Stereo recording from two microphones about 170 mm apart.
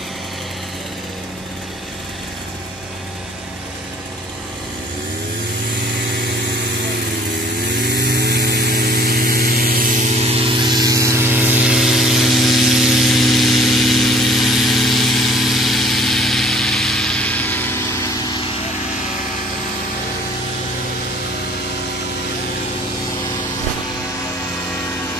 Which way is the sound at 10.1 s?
35° right (ahead or behind).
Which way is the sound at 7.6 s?
75° right (ahead or behind).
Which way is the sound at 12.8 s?
Centre (ahead or behind).